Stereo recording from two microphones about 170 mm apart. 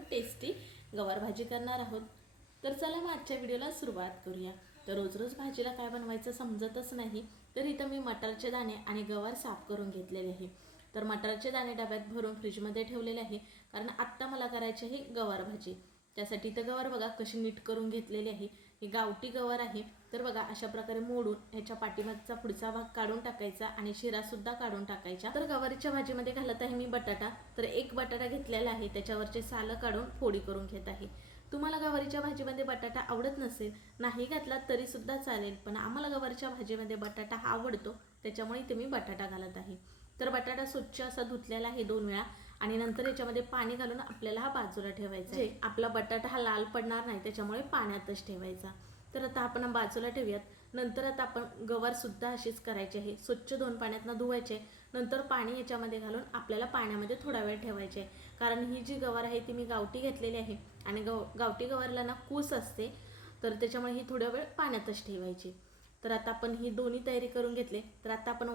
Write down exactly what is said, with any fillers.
Tasty गवार भाजी करणार आहोत। तर चला मग आजच्या व्हिडिओला सुरुवात करूया। तर रोज रोज भाजीला काय बनवायचं समजतच नाही, तर इथं मी मटारचे दाणे आणि गवार साफ करून घेतलेले आहे। तर मटारचे दाणे डब्यात भरून फ्रीजमध्ये ठेवलेले आहे, कारण आत्ता मला करायची आहे गवार भाजी। त्यासाठी तर गवार बघा कशी नीट करून घेतलेली आहे। ही गावठी गवार आहे। तर बघा अशा प्रकारे मोडून ह्याच्या पाठीमागचा पुढचा भाग काढून टाकायचा आणि शिरा सुद्धा काढून टाकायचा। तर गवारीच्या भाजीमध्ये घालत आहे मी बटाटा। तर एक बटाटा घेतलेला आहे, त्याच्यावरचे साल काढून फोडी करून घेत आहे। तुम्हाला गवारीच्या भाजीमध्ये बटाटा आवडत नसेल, नाही घातला तरी सुद्धा चालेल, पण आम्हाला गवारीच्या भाजीमध्ये बटाटा हा आवडतो, त्याच्यामुळे इथे मी बटाटा घालत आहे। तर बटाटा स्वच्छ असा धुतलेला आहे दोन वेळा आणि नंतर याच्यामध्ये पाणी घालून आपल्याला हा बाजूला ठेवायचा आहे। आपला बटाटा हा लाल पडणार नाही, त्याच्यामुळे पाण्यातच ठेवायचा। तर आता आपण बाजूला ठेवूयात। नंतर आता आपण गवार सुद्धा अशीच करायची आहे, स्वच्छ दोन पाण्यातनं धुवायचे, नंतर पाणी याच्यामध्ये घालून आपल्याला पाण्यामध्ये थोडा वेळ ठेवायचे, कारण ही जी गवार आहे ती मी गावठी घेतलेली आहे आणि गव गावठी गवारला ना कूस असते, तर त्याच्यामुळे ही थोडा वेळ पाण्यातच ठेवायची। तर आता आपण ही दोन्ही तयारी करून घेतले। तर आता आपण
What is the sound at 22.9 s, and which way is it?
A woman's voice, 30° right (ahead or behind).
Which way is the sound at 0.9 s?
30° right (ahead or behind).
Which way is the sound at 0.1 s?
30° right (ahead or behind).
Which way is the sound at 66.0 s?
25° right (ahead or behind).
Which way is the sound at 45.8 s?
20° right (ahead or behind).